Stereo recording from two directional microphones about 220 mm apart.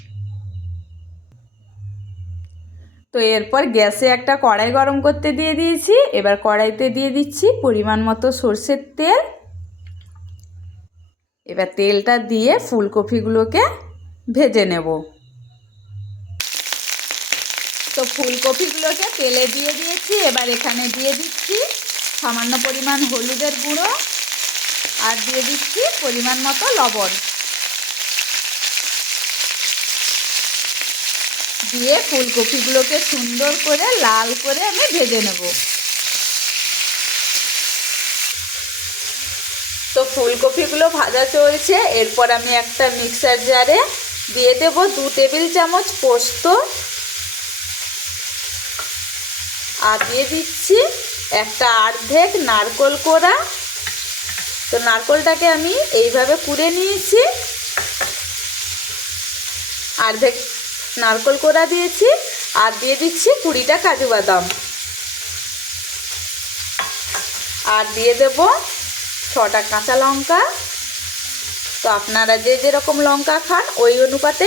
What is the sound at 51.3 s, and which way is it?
Frying, 15° left (ahead or behind).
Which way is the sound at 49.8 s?
15° left (ahead or behind).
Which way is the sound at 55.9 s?
15° left (ahead or behind).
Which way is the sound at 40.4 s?
10° left (ahead or behind).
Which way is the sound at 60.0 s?
15° left (ahead or behind).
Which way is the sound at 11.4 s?
15° left (ahead or behind).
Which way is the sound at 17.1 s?
10° right (ahead or behind).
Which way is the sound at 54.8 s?
15° left (ahead or behind).